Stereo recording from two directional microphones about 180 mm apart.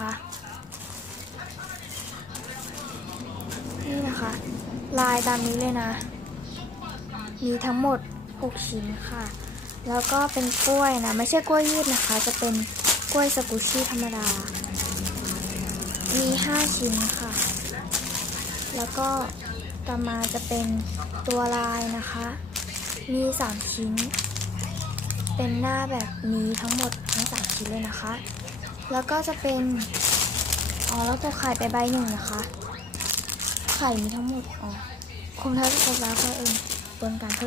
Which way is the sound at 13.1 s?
15° right (ahead or behind).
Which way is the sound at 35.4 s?
20° right (ahead or behind).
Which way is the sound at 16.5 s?
10° right (ahead or behind).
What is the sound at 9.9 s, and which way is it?
Speech, 20° right (ahead or behind).